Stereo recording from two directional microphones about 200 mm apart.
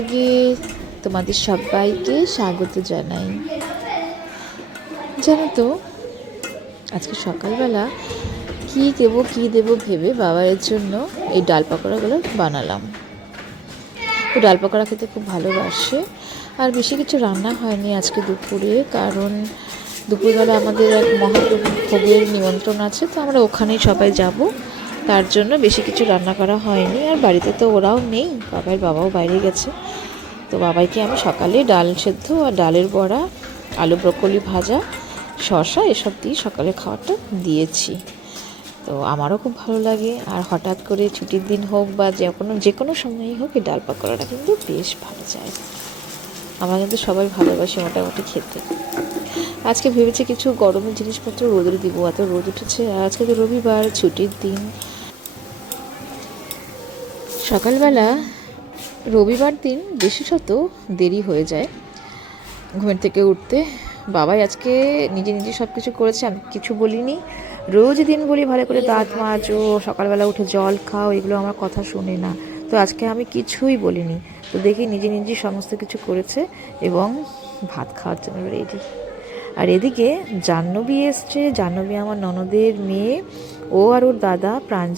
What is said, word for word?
তোমাদের সবাইকে স্বাগত জানাই। জানো তো আজকে সকালবেলা কি দেব কি দেব ভেবে বাবার জন্য এই ডাল পাকোড়াগুলো বানালাম। ও ডাল পাকোড়া খেতে খুব ভালোবাসে। আর বেশি কিছু রান্না হয়নি আজকে দুপুরে, কারণ দুপুরবেলা আমাদের এক মহাপ্রভুর নিমন্ত্রণ আছে, তো আমরা ওখানেই সবাই যাব, তার জন্য বেশি কিছু রান্না করা হয়নি। আর বাড়িতে তো ওরাও নেই, বাবার বাবাও বাইরে গেছে। তো বাবাইকে আমি সকালে ডাল সেদ্ধ আর ডালের বড়া, আলু ব্রকলি ভাজা, শসা এসব দিয়ে সকালে খাওয়াটা দিয়েছি। তো আমারও খুব ভালো লাগে। আর হঠাৎ করে ছুটির দিন হোক বা যে কোনো যে কোনো সময়ই হোক, এই ডাল পাকোড়াটা কিন্তু বেশ ভালো যায়। আমরা কিন্তু সবাই ভালোবাসি মোটামুটি খেতে। আজকে ভেবেছি কিছু গরমের জিনিসপত্র রোদে দিব, এত রোদ উঠেছে। আজকে তো রবিবার, ছুটির দিন। সকালবেলা রবিবার দিন বিশেষত দেরি হয়ে যায় ঘুমের থেকে উঠতে। বাবাই আজকে নিজে নিজে সব কিছু করেছে, আমি কিছু বলিনি। রোজ দিন বলি ভালো করে দাঁত মাজো, সকালবেলা উঠে জল খাও, এগুলো আমার কথা শুনে না। তো আজকে আমি কিছুই বলিনি, তো দেখি নিজে নিজে সমস্ত কিছু করেছে এবং ভাত খাওয়ার জন্য রেডি। আর এদিকে জাহ্নবী এসছে। জাহ্নবী আমার ননদের মেয়ে, ও আর ওর দাদা প্রাণ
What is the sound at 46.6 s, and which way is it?
A woman's voice, 20° right (ahead or behind).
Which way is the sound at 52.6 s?
25° right (ahead or behind).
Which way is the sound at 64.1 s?
20° right (ahead or behind).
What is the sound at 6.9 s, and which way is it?
Speech, 20° right (ahead or behind).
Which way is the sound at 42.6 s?
30° right (ahead or behind).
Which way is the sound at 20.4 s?
20° right (ahead or behind).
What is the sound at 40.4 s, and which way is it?
Speech, 15° right (ahead or behind).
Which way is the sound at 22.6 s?
20° right (ahead or behind).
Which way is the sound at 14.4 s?
25° right (ahead or behind).